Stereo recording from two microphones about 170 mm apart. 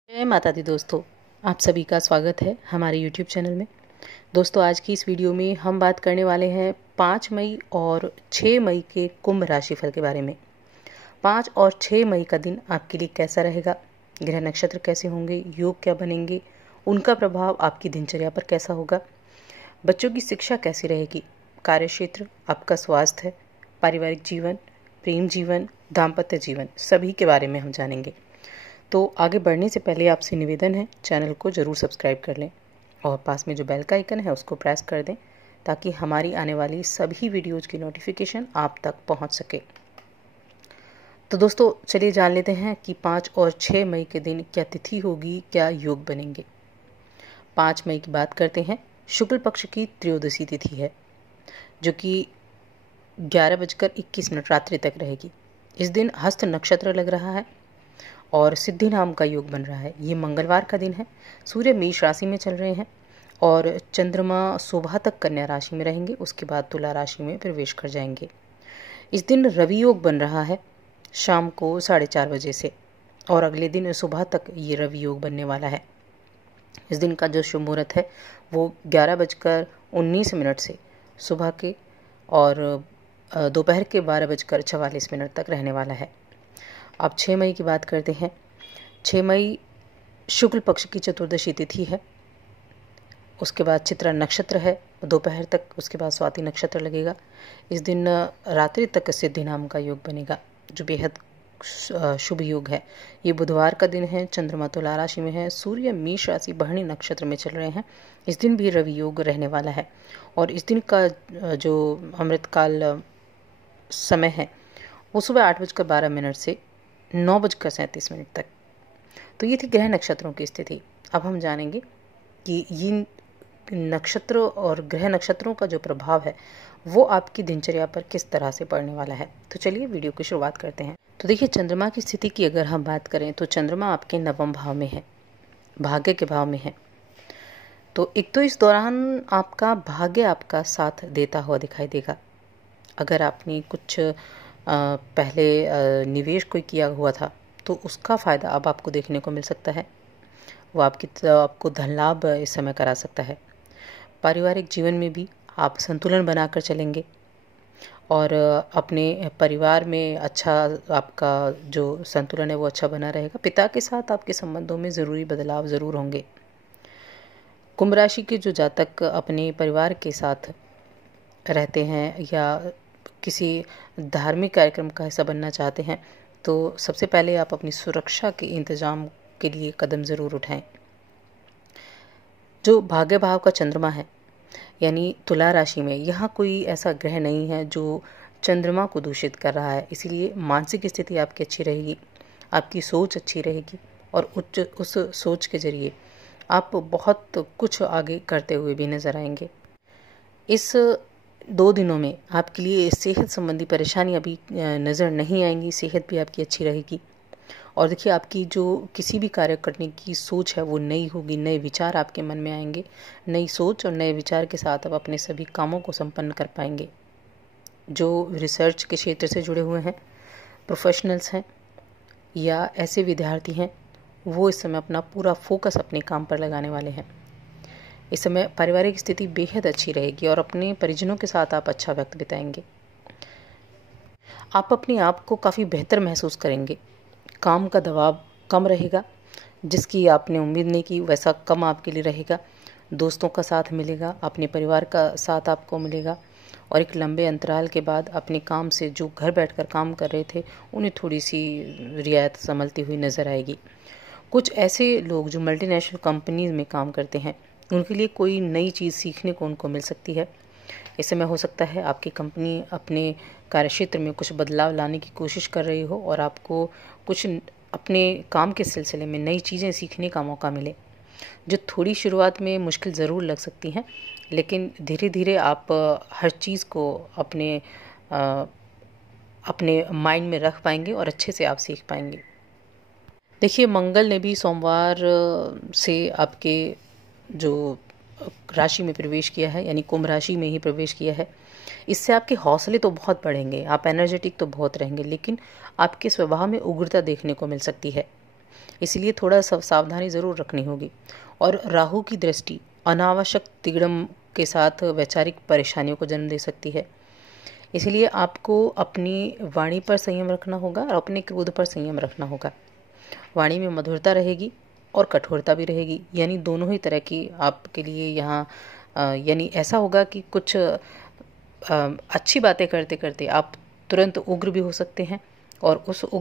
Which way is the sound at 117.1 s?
20° right (ahead or behind).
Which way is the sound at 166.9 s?
30° right (ahead or behind).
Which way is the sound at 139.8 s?
20° right (ahead or behind).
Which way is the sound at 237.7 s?
15° right (ahead or behind).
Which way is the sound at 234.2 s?
25° right (ahead or behind).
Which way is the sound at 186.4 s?
15° right (ahead or behind).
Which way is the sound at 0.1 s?
30° right (ahead or behind).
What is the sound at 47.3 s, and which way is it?
Speech, 25° right (ahead or behind).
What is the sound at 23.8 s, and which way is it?
A woman's voice, 15° right (ahead or behind).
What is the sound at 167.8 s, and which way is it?
Speech, 20° right (ahead or behind).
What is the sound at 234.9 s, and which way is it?
A woman's voice, 20° right (ahead or behind).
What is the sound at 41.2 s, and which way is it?
A woman's voice, 15° right (ahead or behind).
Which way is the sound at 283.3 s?
25° right (ahead or behind).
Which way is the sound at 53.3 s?
25° right (ahead or behind).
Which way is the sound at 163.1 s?
20° right (ahead or behind).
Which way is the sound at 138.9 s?
5° right (ahead or behind).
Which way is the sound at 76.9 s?
15° right (ahead or behind).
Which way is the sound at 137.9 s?
20° right (ahead or behind).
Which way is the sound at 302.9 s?
25° right (ahead or behind).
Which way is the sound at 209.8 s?
20° right (ahead or behind).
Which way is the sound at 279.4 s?
10° right (ahead or behind).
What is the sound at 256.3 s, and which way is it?
Speech, 15° right (ahead or behind).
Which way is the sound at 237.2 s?
20° right (ahead or behind).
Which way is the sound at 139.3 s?
15° right (ahead or behind).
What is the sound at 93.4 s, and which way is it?
A woman's voice, 25° right (ahead or behind).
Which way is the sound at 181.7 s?
25° right (ahead or behind).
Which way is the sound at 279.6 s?
10° right (ahead or behind).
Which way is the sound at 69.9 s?
20° right (ahead or behind).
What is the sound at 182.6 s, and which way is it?
Speech, 20° right (ahead or behind).